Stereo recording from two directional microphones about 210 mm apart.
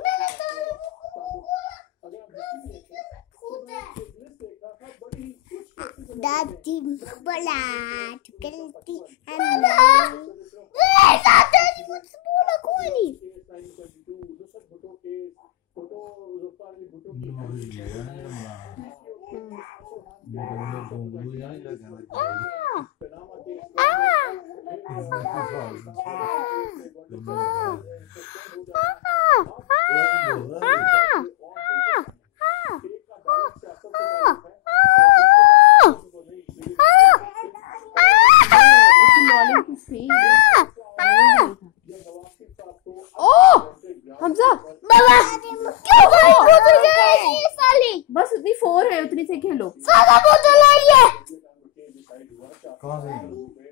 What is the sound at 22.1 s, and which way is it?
Speech, 50° left (ahead or behind).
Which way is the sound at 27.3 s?
30° left (ahead or behind).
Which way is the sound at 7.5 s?
80° left.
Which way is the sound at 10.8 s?
60° left (ahead or behind).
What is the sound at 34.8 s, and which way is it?
Howl, 60° left (ahead or behind).